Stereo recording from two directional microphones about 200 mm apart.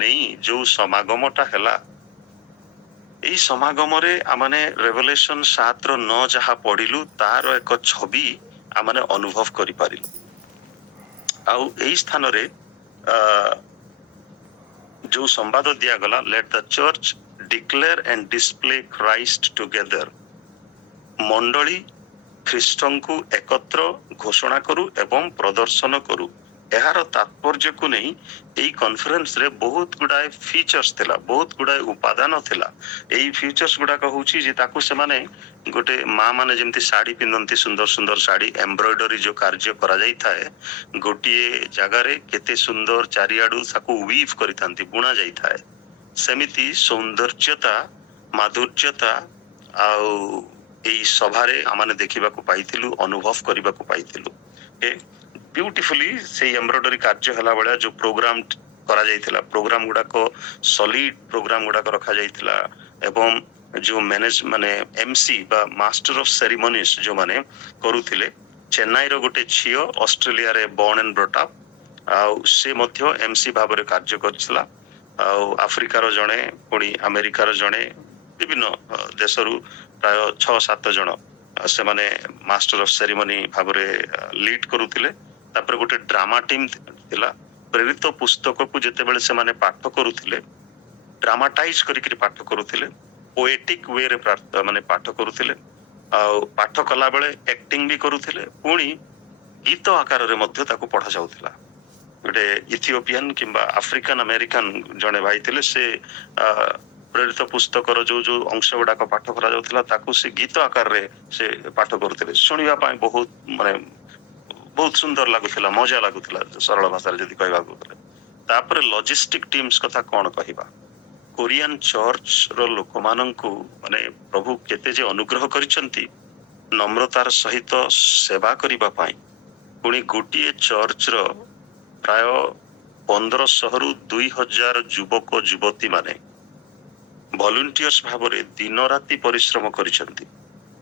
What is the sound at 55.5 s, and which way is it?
A man's voice, 45° left (ahead or behind).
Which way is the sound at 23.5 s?
40° left (ahead or behind).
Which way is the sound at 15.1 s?
40° left (ahead or behind).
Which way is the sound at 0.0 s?
40° left (ahead or behind).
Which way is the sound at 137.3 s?
40° left (ahead or behind).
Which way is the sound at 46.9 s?
40° left (ahead or behind).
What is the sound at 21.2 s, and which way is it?
A man's voice, 40° left (ahead or behind).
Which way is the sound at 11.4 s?
40° left (ahead or behind).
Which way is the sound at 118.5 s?
45° left (ahead or behind).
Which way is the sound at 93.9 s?
45° left (ahead or behind).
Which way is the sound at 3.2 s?
40° left (ahead or behind).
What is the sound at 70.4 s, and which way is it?
Speech, 45° left (ahead or behind).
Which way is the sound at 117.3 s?
40° left (ahead or behind).